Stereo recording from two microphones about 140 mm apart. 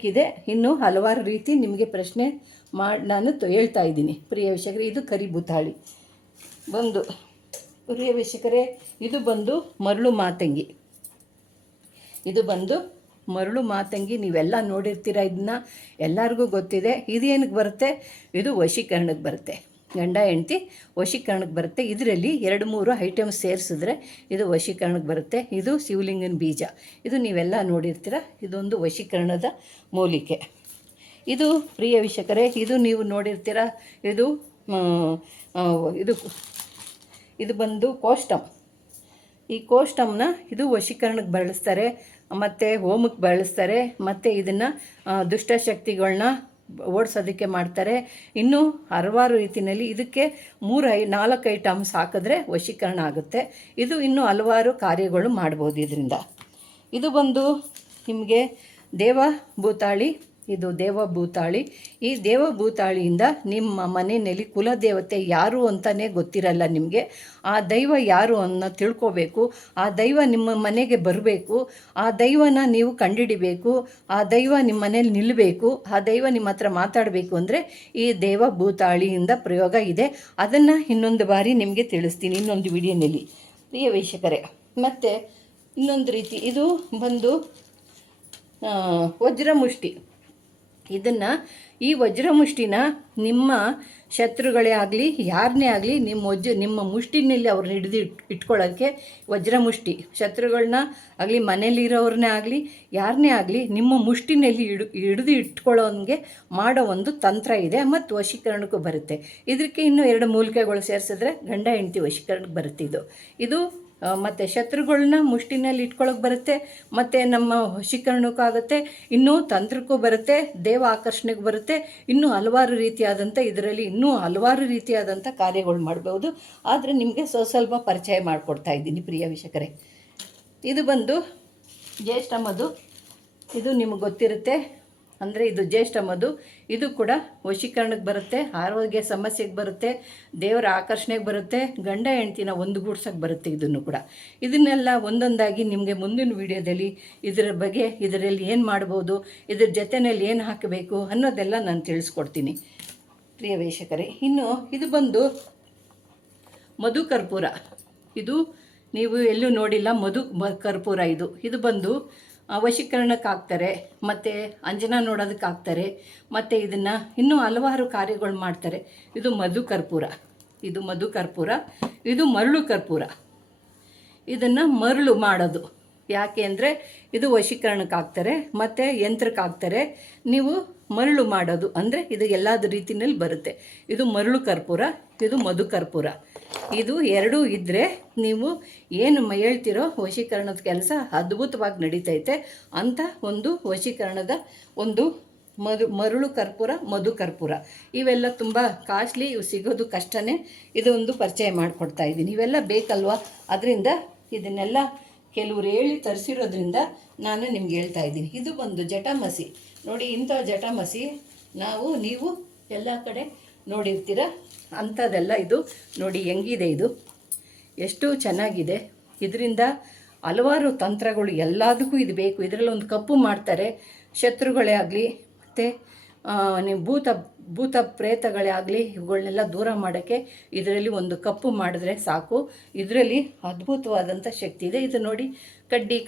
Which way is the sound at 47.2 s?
10° right (ahead or behind).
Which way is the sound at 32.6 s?
5° left (ahead or behind).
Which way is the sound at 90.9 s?
5° right (ahead or behind).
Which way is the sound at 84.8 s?
25° right (ahead or behind).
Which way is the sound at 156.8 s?
Centre (ahead or behind).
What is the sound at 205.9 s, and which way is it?
Speech, 40° right (ahead or behind).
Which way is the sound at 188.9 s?
20° right (ahead or behind).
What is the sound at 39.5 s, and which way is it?
Speech, 15° right (ahead or behind).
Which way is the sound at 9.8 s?
Centre (ahead or behind).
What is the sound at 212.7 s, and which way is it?
A woman's voice, 60° right (ahead or behind).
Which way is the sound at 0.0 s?
15° left (ahead or behind).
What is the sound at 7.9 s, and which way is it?
A woman's voice, 20° left (ahead or behind).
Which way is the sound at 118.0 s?
15° right (ahead or behind).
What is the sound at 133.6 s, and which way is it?
Speech, 20° left (ahead or behind).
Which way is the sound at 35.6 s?
5° left (ahead or behind).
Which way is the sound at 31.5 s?
15° left (ahead or behind).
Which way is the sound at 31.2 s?
Centre (ahead or behind).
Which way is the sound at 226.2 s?
20° right (ahead or behind).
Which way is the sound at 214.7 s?
5° right (ahead or behind).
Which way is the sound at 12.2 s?
35° right (ahead or behind).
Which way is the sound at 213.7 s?
45° right (ahead or behind).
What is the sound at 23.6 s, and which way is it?
A woman's voice, 5° left (ahead or behind).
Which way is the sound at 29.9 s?
10° right (ahead or behind).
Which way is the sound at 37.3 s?
15° left (ahead or behind).